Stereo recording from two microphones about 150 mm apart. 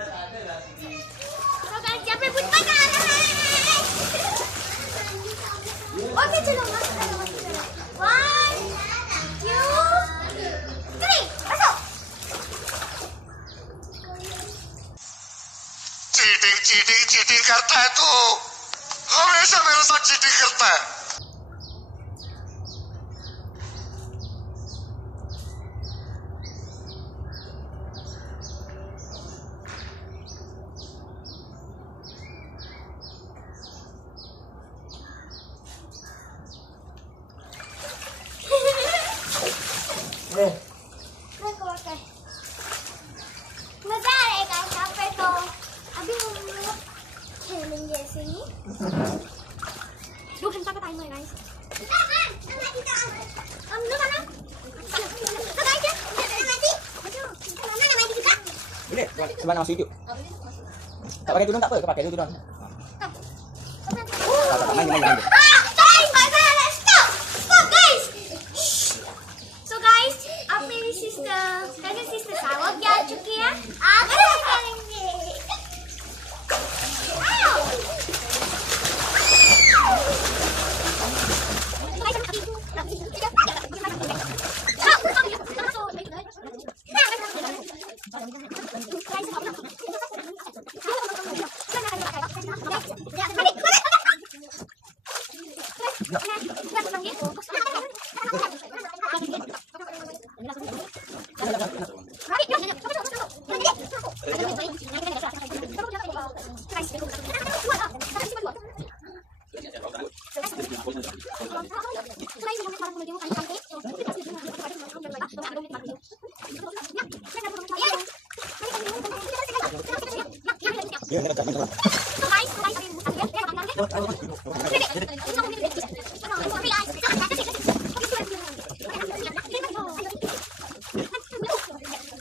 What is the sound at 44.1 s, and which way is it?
Children playing, 5° right (ahead or behind).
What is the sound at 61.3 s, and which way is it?
Speech, 30° left (ahead or behind).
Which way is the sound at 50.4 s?
Centre (ahead or behind).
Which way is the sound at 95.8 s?
Centre (ahead or behind).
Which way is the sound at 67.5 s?
Centre (ahead or behind).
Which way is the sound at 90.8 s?
Centre (ahead or behind).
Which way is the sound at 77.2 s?
5° right (ahead or behind).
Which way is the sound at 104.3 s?
35° right (ahead or behind).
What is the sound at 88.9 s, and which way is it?
Pigeon, 5° left (ahead or behind).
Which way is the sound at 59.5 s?
10° left (ahead or behind).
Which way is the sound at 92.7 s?
10° right (ahead or behind).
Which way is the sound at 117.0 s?
5° right (ahead or behind).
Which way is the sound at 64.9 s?
Centre (ahead or behind).